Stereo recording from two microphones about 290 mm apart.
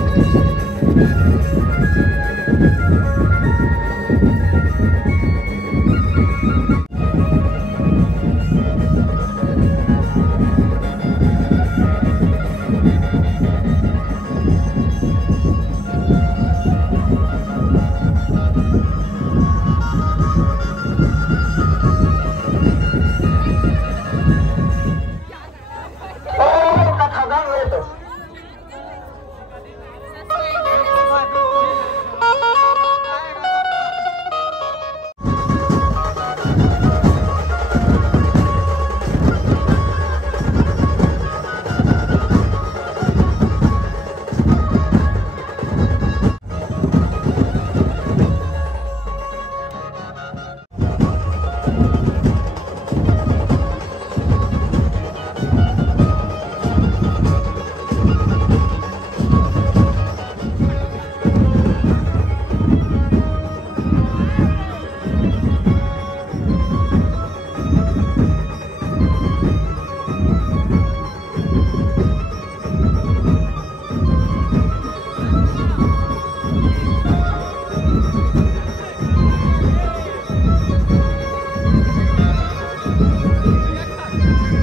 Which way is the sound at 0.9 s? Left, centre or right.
Right.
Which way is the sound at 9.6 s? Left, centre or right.
Right.